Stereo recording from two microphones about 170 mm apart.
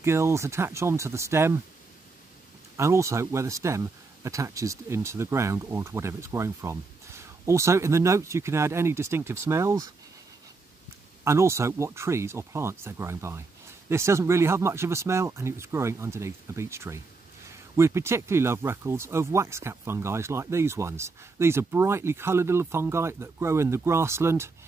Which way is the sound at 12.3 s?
15° right (ahead or behind).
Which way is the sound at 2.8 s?
15° right (ahead or behind).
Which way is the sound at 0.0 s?
15° right (ahead or behind).